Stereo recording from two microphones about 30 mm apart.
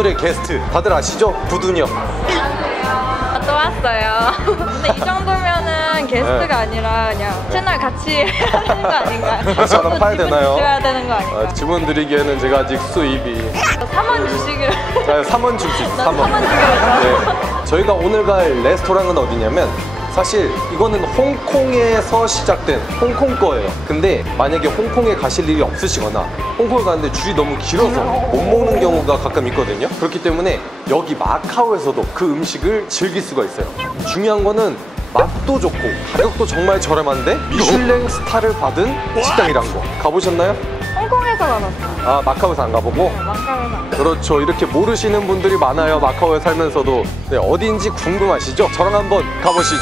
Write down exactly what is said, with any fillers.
오늘의 게스트 다들 아시죠? 부두녀. 안녕하세요. 또 왔어요. 근데 이 정도면은 게스트가 네. 아니라 그냥 채널 같이 해야 되는 거 아닌가요? 저는 파야 되나요? 드려야 되는 거 아닌가요? 아, 지문 드리기에는 제가 아직 수입이 삼 원 주시기로. 자, 삼 원 줄 수 있어요. 삼 원. 삼 원 주기로. 네. 저희가 오늘 갈 레스토랑은 어디냐면 사실 이거는 홍콩에서 시작된 홍콩 거예요. 근데 만약에 홍콩에 가실 일이 없으시거나 홍콩에 가는데 줄이 너무 길어서 못 먹는 경우가 가끔 있거든요. 그렇기 때문에 여기 마카오에서도 그 음식을 즐길 수가 있어요. 중요한 거는 맛도 좋고 가격도 정말 저렴한데 미슐랭 스타를 받은 식당이란 거. 가보셨나요? 홍콩에서 가봤어요. 아, 마카오에서 안 가보고? 네, 마카오에서. 그렇죠. 이렇게 모르시는 분들이 많아요. 마카오에 살면서도. 네, 어디인지 궁금하시죠? 저랑 한번 가보시죠.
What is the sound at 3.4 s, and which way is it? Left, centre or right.
Speech, left.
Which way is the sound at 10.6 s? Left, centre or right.
Left.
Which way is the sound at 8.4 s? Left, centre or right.
Centre.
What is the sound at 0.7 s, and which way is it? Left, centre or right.
Speech, centre.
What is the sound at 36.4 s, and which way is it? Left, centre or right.
Speech, centre.